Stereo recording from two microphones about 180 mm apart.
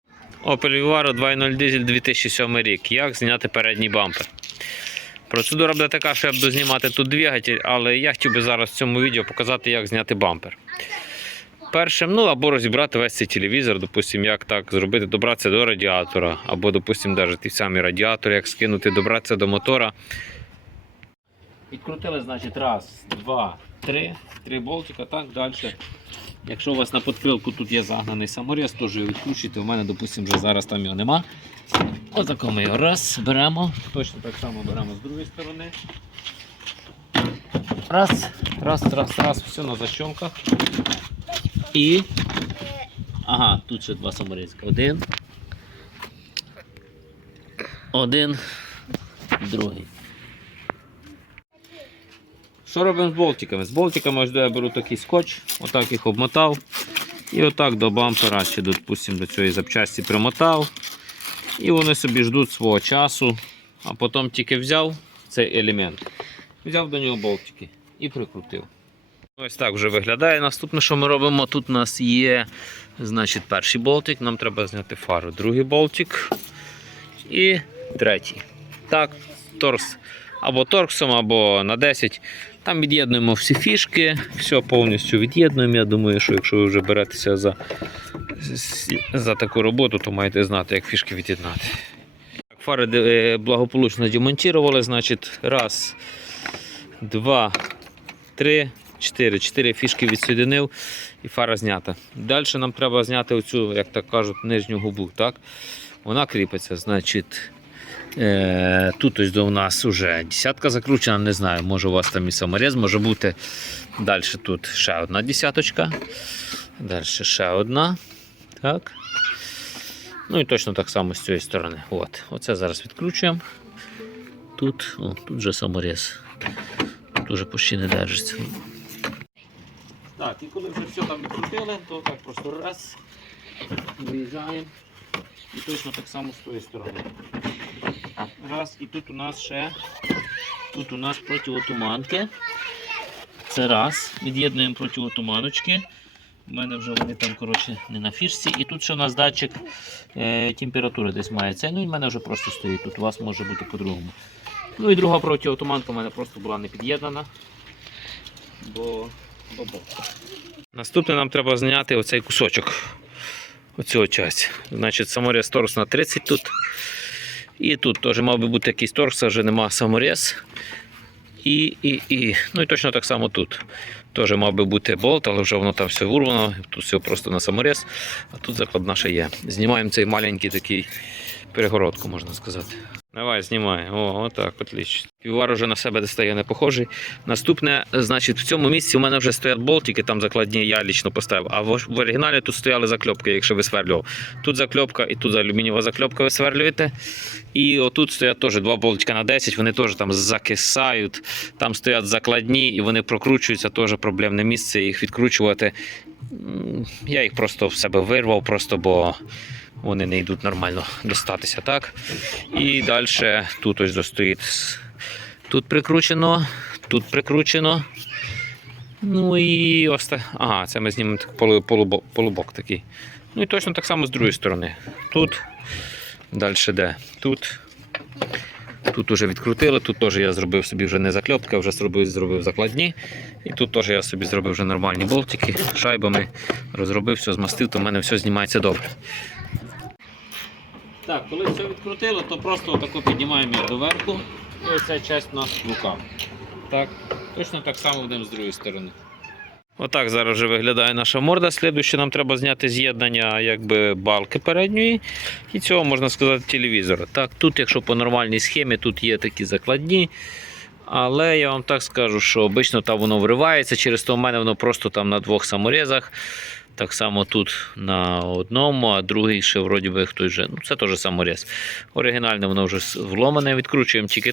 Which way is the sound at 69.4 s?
5° left (ahead or behind).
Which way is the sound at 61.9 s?
15° left (ahead or behind).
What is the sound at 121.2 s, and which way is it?
Speech, 5° right (ahead or behind).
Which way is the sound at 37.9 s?
15° right (ahead or behind).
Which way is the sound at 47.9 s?
25° right (ahead or behind).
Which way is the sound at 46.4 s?
30° right (ahead or behind).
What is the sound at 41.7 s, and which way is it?
Speech, 35° right (ahead or behind).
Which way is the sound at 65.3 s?
20° left (ahead or behind).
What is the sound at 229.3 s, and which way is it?
Speech, centre (ahead or behind).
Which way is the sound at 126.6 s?
5° left (ahead or behind).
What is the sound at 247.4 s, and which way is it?
Speech, 40° left (ahead or behind).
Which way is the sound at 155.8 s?
Centre (ahead or behind).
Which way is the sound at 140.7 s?
Centre (ahead or behind).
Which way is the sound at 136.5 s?
5° right (ahead or behind).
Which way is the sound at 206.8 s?
Centre (ahead or behind).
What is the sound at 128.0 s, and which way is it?
Speech, 10° left (ahead or behind).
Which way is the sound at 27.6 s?
55° left (ahead or behind).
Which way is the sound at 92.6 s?
5° left (ahead or behind).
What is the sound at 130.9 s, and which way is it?
Speech, centre (ahead or behind).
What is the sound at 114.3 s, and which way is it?
Speech, centre (ahead or behind).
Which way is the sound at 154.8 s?
20° left (ahead or behind).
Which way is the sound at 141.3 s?
15° left (ahead or behind).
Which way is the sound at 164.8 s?
Centre (ahead or behind).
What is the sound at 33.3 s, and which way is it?
Speech, 20° left (ahead or behind).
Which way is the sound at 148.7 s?
15° left (ahead or behind).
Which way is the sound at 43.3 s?
25° right (ahead or behind).